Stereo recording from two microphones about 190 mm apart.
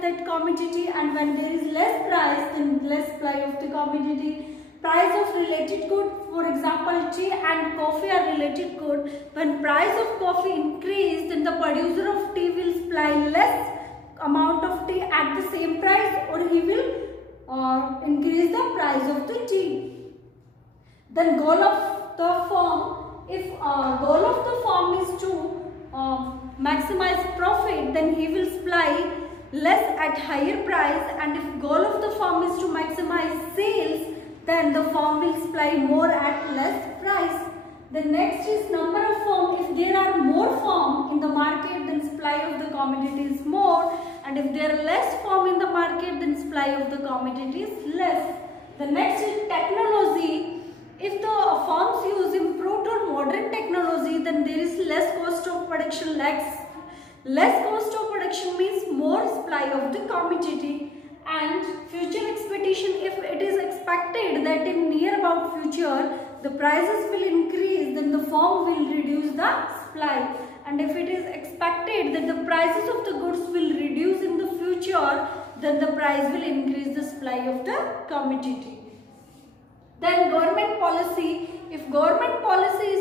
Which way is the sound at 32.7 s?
10° left (ahead or behind).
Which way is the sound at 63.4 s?
Centre (ahead or behind).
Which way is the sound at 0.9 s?
20° left (ahead or behind).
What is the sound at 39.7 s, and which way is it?
A woman's voice, 25° left (ahead or behind).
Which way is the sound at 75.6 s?
5° right (ahead or behind).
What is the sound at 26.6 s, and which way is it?
A woman's voice, centre (ahead or behind).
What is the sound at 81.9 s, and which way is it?
A woman's voice, centre (ahead or behind).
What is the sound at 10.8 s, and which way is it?
A woman's voice, centre (ahead or behind).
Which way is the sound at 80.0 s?
10° right (ahead or behind).